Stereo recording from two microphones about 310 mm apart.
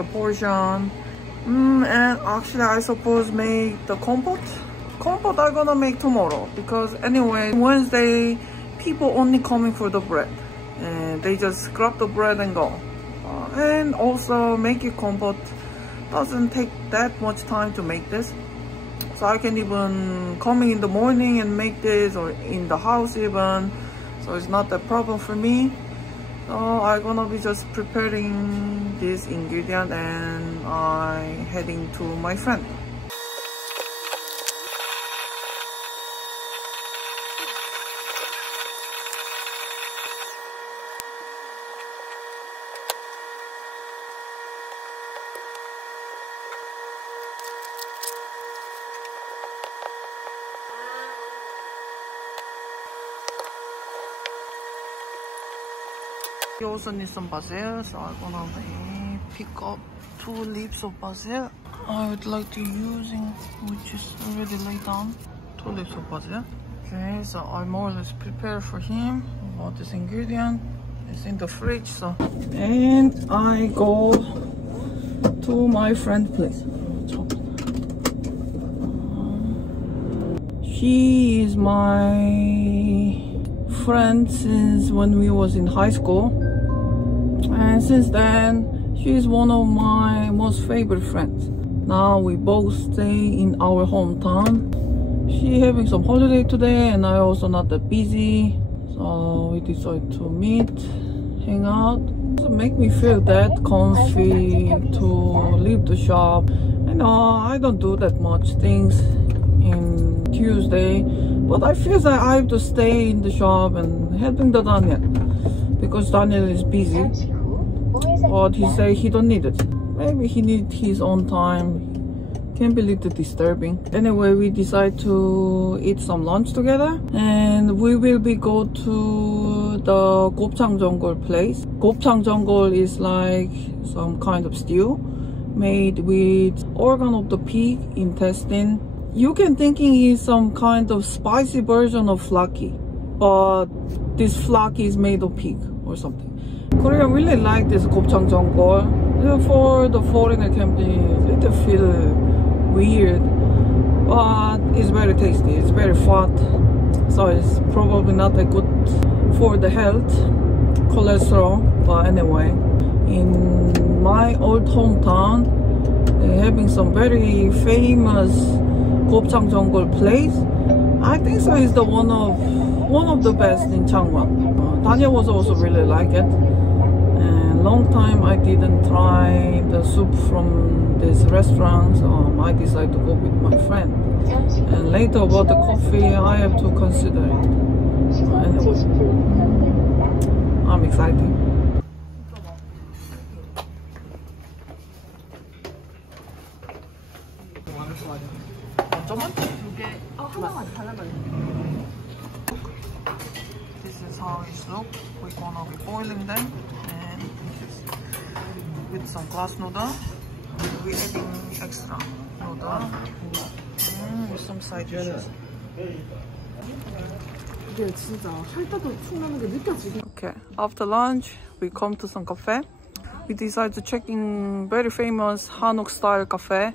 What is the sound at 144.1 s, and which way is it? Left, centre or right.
Speech, centre.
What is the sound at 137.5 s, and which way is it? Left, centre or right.
Speech, centre.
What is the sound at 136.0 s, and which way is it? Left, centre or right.
Speech, centre.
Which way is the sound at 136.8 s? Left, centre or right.
Centre.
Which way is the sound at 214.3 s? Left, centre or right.
Centre.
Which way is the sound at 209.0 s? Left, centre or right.
Centre.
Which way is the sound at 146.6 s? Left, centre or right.
Centre.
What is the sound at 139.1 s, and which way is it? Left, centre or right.
A woman's voice, centre.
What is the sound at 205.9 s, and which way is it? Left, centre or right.
Speech, centre.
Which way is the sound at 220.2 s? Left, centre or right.
Centre.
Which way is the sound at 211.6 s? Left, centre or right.
Centre.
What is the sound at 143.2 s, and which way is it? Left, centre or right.
Speech, centre.